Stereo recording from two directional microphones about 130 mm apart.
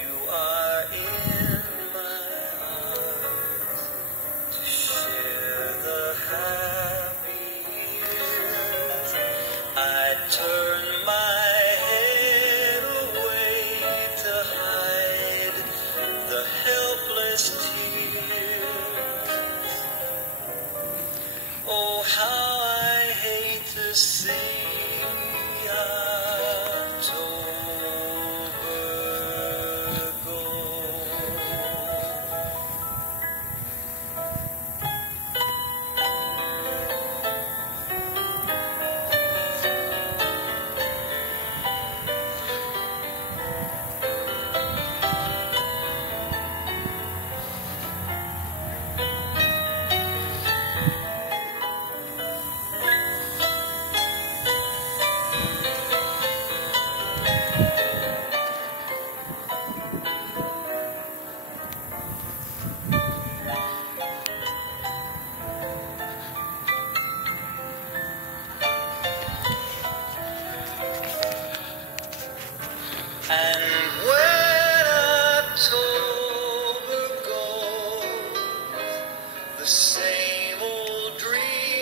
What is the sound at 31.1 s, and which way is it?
Music, 40° right (ahead or behind).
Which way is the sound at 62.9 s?
50° right (ahead or behind).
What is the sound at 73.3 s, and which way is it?
Music, 45° right (ahead or behind).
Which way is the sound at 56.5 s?
50° right (ahead or behind).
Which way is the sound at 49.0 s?
45° right (ahead or behind).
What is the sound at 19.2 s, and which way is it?
Music, 30° right (ahead or behind).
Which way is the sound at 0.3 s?
50° right (ahead or behind).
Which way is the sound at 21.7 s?
50° right (ahead or behind).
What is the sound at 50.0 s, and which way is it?
Music, 40° right (ahead or behind).